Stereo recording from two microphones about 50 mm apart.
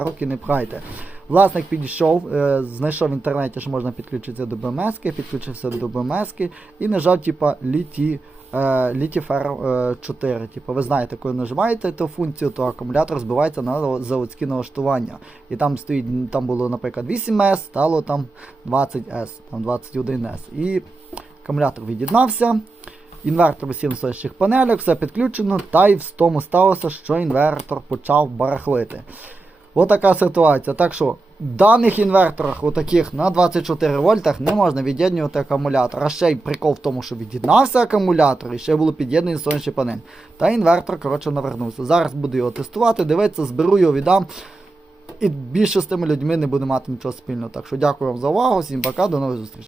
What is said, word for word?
руки не пхайте. Власник підійшов, знайшов в інтернеті, що можна підключитися до бе ем ес-ки, підключився до бе ем ес-ки і нажав, типа, літі, літіфер чотири. Типу, ви знаєте, коли нажимаєте ту функцію, то акумулятор збивається на заводські налаштування. І там стоїть, там було, наприклад, вісім ес, стало там двадцять ес, там двадцять один ес. І акумулятор від'єднався. Інвертор висів на сонячних панелях, все підключено, та й в тому сталося, що інвертор почав барахлити. Отака ситуація. Так що, в даних інверторах, отаких на двадцять чотири вольтах, не можна від'єднувати акумулятор. А ще й прикол в тому, що від'єднався акумулятор і ще було під'єднані сонячні панелі. Та інвертор, коротше, навернувся. Зараз буду його тестувати, дивитися, зберу його, віддам. І більше з тими людьми не буду мати нічого спільного. Так що дякую вам за увагу, всім пока, до нових зустрічей.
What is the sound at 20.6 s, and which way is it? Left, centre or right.
Chopping, right.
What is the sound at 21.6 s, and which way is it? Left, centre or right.
Speech, right.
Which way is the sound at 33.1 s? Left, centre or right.
Centre.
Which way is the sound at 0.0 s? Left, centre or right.
Right.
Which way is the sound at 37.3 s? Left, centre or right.
Centre.